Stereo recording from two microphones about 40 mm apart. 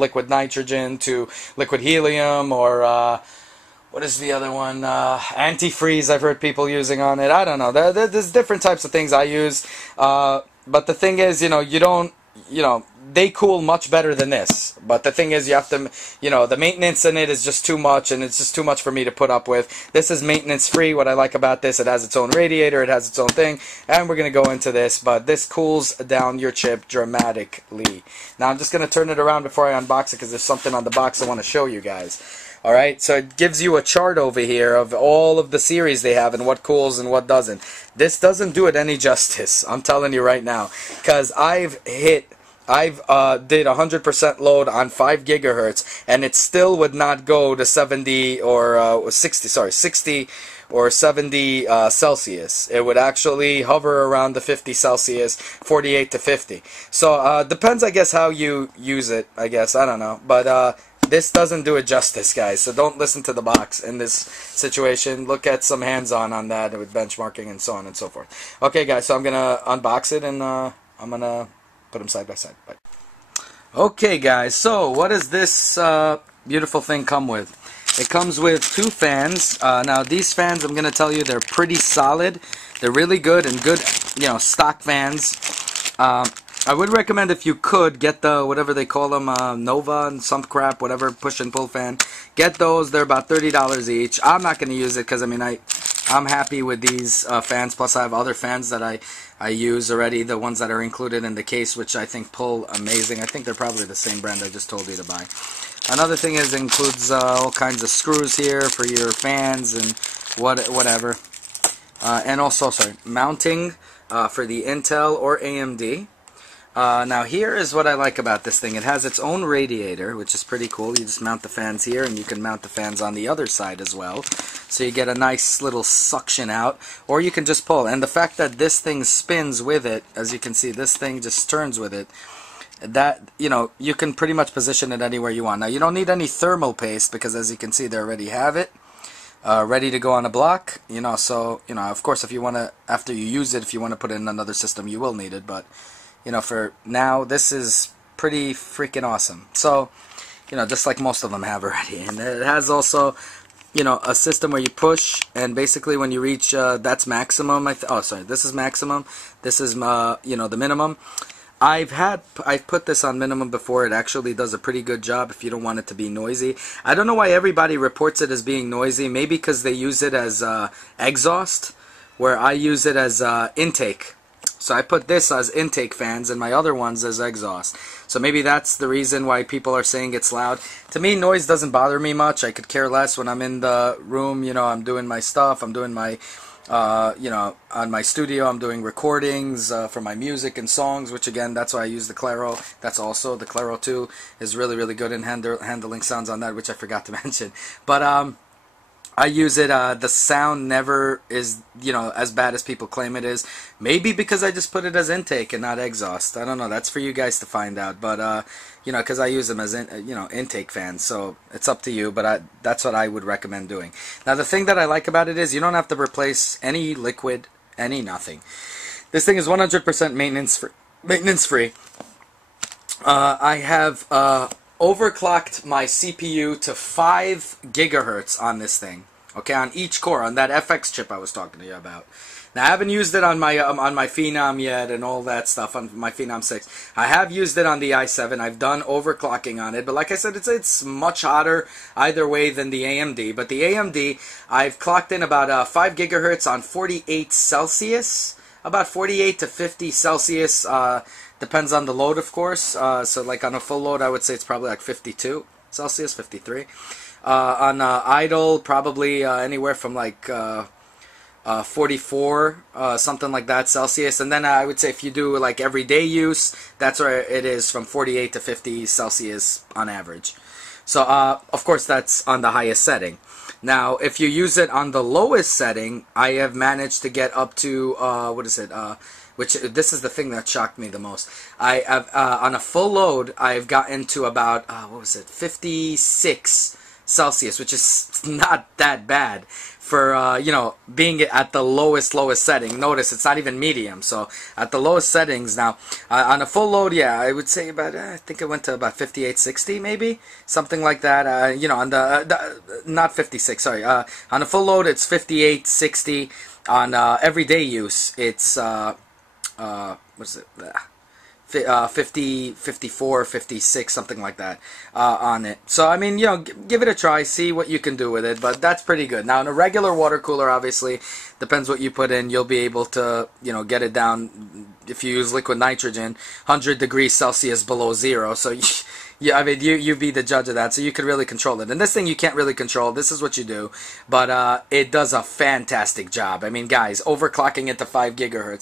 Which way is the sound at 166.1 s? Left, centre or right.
Centre.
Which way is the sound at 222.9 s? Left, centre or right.
Centre.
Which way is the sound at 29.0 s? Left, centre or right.
Left.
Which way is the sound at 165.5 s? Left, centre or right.
Right.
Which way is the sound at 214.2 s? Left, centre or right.
Centre.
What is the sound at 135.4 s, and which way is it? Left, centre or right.
Speech, centre.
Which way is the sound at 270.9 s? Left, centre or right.
Centre.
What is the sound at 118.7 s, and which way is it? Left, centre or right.
Speech, left.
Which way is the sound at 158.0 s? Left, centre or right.
Right.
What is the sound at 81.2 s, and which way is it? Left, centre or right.
Speech, centre.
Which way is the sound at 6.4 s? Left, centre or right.
Centre.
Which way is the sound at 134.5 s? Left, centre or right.
Right.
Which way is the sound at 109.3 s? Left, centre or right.
Left.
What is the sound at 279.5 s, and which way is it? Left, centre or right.
Speech, centre.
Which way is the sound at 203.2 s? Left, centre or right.
Centre.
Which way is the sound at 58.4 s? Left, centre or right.
Centre.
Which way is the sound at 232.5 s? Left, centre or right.
Centre.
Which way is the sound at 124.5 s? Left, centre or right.
Centre.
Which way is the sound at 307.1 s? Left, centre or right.
Centre.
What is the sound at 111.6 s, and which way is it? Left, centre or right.
Typewriter, left.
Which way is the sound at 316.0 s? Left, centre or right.
Centre.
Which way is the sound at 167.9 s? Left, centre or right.
Left.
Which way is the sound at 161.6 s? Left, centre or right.
Centre.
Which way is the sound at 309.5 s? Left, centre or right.
Left.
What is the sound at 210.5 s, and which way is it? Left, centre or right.
Speech, centre.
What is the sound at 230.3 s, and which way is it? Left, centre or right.
A man's voice, centre.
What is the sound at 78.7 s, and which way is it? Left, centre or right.
Speech, centre.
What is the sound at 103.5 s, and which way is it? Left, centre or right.
Speech, left.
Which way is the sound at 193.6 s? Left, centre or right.
Centre.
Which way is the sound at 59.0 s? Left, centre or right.
Centre.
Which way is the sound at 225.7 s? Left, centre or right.
Centre.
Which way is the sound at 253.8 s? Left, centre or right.
Centre.